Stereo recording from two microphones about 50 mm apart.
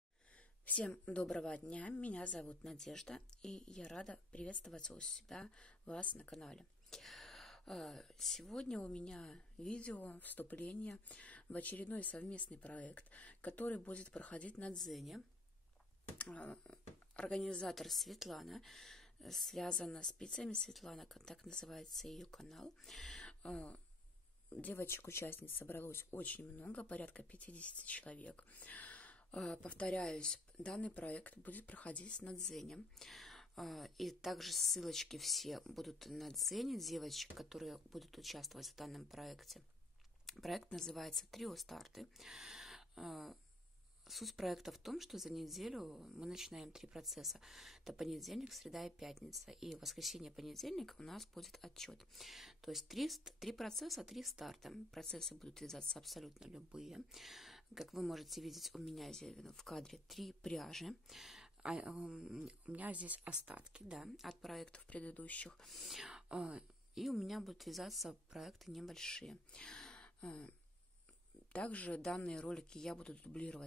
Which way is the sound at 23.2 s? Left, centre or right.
Centre.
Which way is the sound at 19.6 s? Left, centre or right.
Centre.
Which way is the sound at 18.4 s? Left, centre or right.
Centre.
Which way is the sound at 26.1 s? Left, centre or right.
Left.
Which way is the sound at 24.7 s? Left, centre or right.
Left.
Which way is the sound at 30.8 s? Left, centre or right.
Left.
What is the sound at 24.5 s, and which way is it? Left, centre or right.
Speech, left.